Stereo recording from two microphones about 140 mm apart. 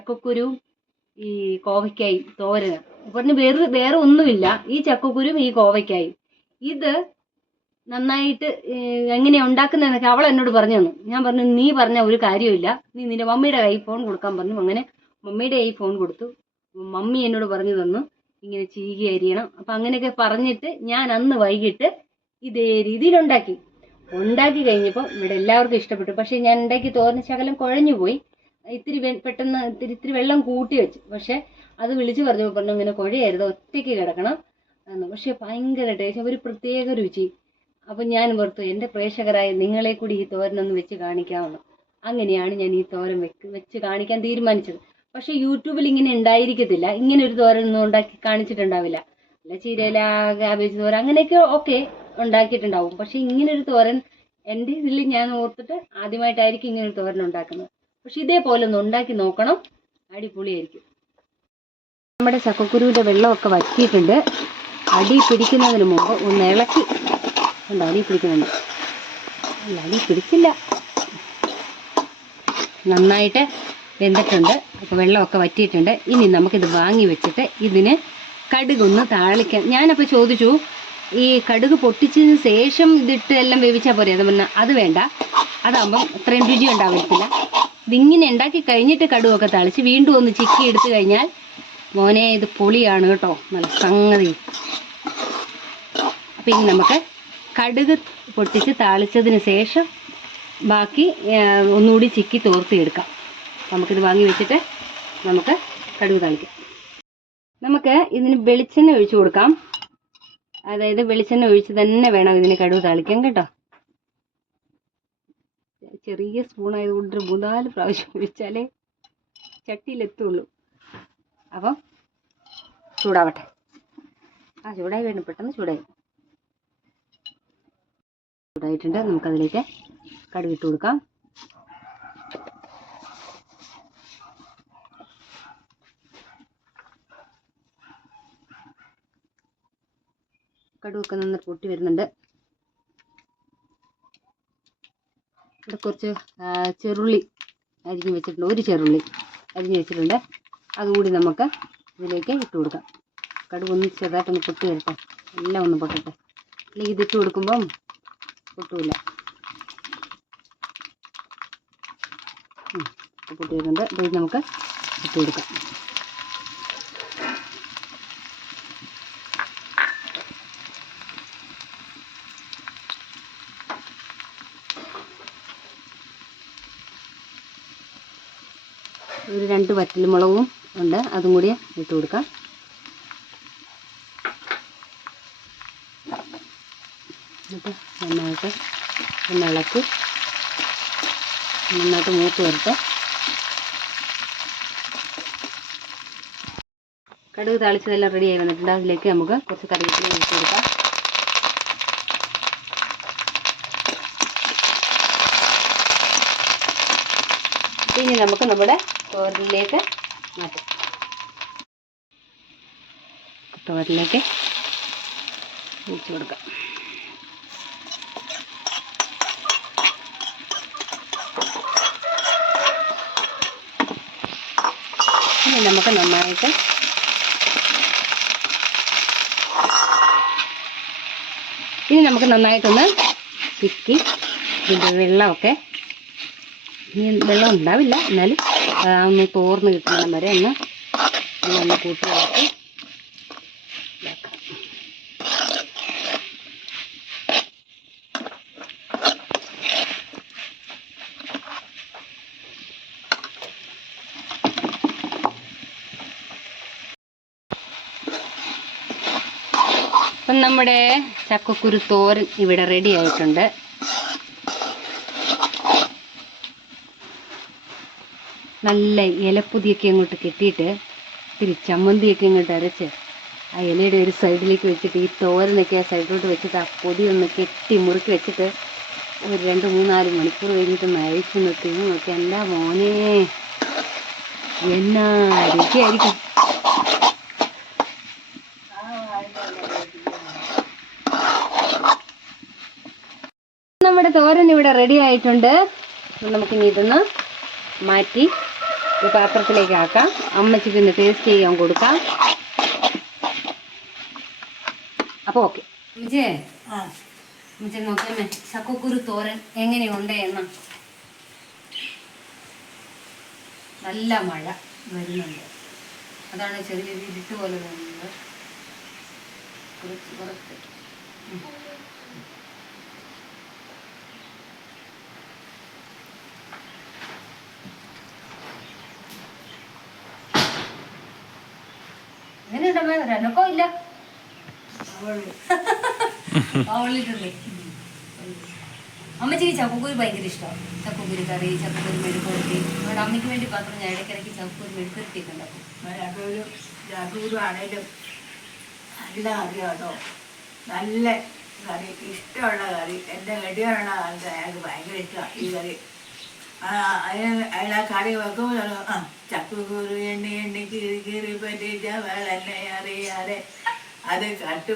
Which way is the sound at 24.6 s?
30° left (ahead or behind).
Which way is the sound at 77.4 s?
75° right (ahead or behind).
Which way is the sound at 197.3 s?
65° right (ahead or behind).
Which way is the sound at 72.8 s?
85° right.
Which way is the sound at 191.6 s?
25° left (ahead or behind).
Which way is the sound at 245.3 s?
Centre (ahead or behind).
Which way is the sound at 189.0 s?
20° left (ahead or behind).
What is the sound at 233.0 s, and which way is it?
Dog, centre (ahead or behind).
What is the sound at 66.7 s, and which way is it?
Horse, 20° left (ahead or behind).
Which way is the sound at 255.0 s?
Centre (ahead or behind).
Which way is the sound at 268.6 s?
60° right (ahead or behind).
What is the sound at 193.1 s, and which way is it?
Frying, 25° left (ahead or behind).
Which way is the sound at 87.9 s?
65° right (ahead or behind).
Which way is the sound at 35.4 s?
35° left (ahead or behind).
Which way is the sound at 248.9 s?
Centre (ahead or behind).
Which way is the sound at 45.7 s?
30° left (ahead or behind).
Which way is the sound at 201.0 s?
25° left (ahead or behind).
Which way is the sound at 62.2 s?
30° right (ahead or behind).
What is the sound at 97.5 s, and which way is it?
Speech, 70° right (ahead or behind).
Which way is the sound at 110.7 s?
70° right (ahead or behind).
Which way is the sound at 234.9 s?
90° right.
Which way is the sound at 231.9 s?
65° right (ahead or behind).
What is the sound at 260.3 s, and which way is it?
Speech, 45° right (ahead or behind).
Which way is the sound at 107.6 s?
60° right (ahead or behind).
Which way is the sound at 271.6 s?
45° right (ahead or behind).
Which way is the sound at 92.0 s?
65° right (ahead or behind).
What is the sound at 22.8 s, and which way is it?
Speech, 30° left (ahead or behind).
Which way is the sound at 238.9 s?
70° right (ahead or behind).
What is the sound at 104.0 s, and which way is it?
Speech, 50° right (ahead or behind).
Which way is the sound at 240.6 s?
Centre (ahead or behind).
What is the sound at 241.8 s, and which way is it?
Speech, 10° left (ahead or behind).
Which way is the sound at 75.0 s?
90° right.